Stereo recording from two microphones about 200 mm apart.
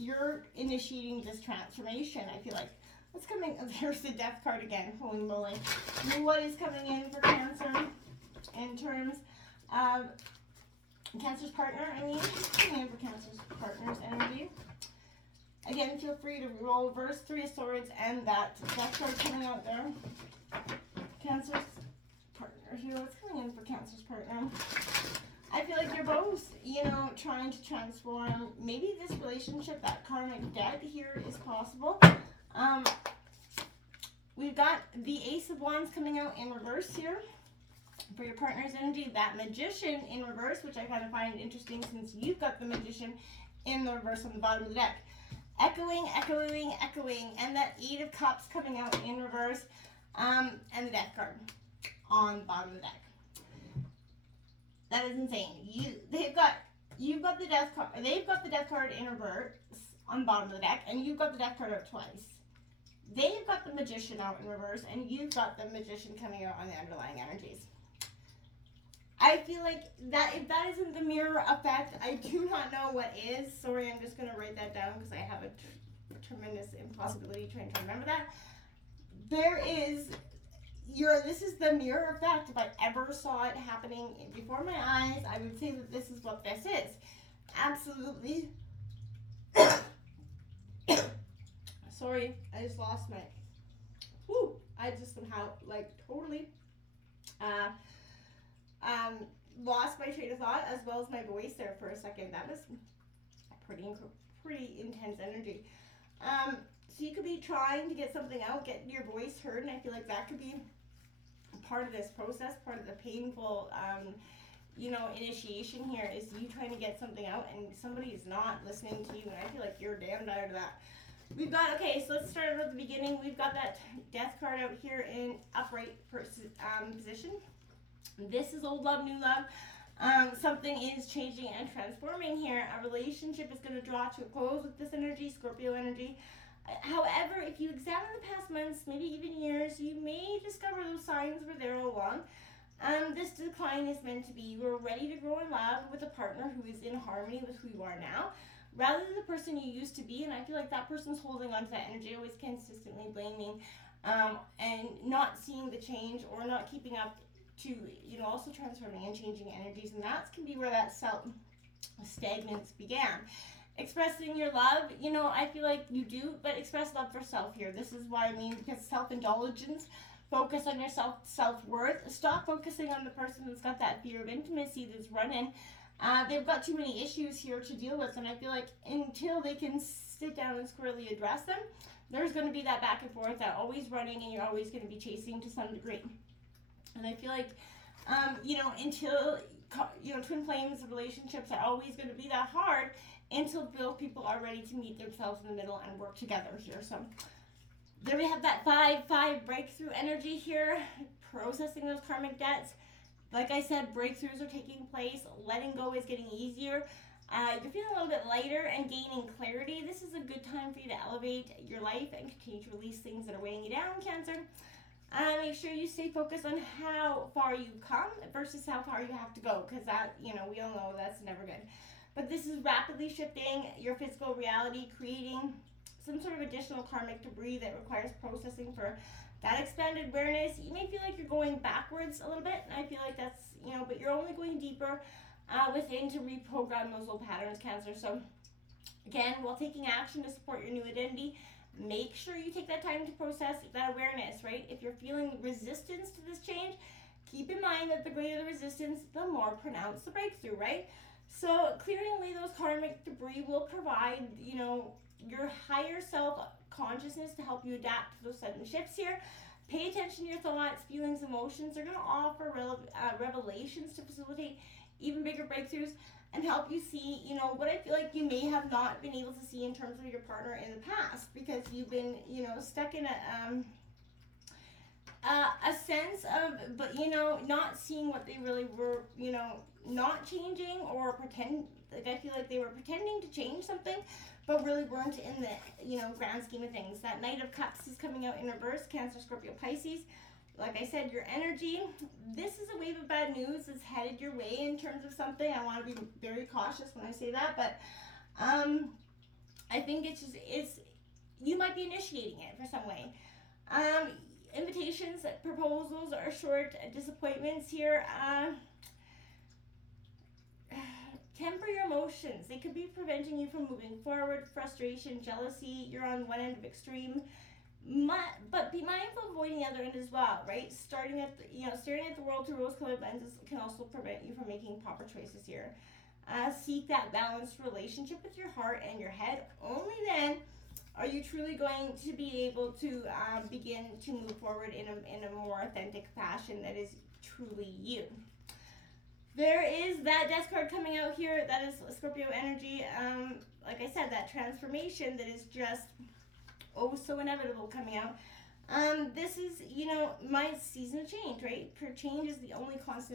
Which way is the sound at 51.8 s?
25° left (ahead or behind).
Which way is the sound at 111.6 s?
35° left (ahead or behind).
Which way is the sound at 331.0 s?
35° left (ahead or behind).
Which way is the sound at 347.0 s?
35° left (ahead or behind).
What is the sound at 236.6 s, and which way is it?
A woman's voice, 35° left (ahead or behind).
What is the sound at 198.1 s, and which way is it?
A woman's voice, 30° left (ahead or behind).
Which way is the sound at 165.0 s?
30° left (ahead or behind).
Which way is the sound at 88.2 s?
30° left (ahead or behind).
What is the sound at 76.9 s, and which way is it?
A woman's voice, 40° left (ahead or behind).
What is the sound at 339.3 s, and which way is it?
A woman's voice, 35° left (ahead or behind).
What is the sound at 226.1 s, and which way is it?
A woman's voice, 35° left (ahead or behind).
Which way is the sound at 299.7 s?
35° left (ahead or behind).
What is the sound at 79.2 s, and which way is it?
A child's voice, 30° left (ahead or behind).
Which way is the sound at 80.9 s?
30° left (ahead or behind).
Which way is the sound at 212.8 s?
35° left (ahead or behind).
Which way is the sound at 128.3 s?
30° left (ahead or behind).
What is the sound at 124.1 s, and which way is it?
A woman's voice, 35° left (ahead or behind).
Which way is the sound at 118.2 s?
35° left (ahead or behind).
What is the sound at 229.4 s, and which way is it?
A woman's voice, 35° left (ahead or behind).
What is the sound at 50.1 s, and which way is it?
A woman's voice, 30° left (ahead or behind).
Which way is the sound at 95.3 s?
35° left (ahead or behind).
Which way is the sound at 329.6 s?
35° left (ahead or behind).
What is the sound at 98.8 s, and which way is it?
A woman's voice, 35° left (ahead or behind).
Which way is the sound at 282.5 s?
35° left (ahead or behind).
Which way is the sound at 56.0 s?
30° left (ahead or behind).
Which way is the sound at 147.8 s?
35° left (ahead or behind).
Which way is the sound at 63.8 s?
25° left (ahead or behind).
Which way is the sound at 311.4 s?
35° left (ahead or behind).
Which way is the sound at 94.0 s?
35° left (ahead or behind).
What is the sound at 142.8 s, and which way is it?
A woman's voice, 35° left (ahead or behind).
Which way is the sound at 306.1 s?
35° left (ahead or behind).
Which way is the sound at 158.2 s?
35° left (ahead or behind).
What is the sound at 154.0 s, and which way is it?
A woman's voice, 30° left (ahead or behind).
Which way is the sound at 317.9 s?
35° left (ahead or behind).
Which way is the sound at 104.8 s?
35° left (ahead or behind).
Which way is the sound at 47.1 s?
30° left (ahead or behind).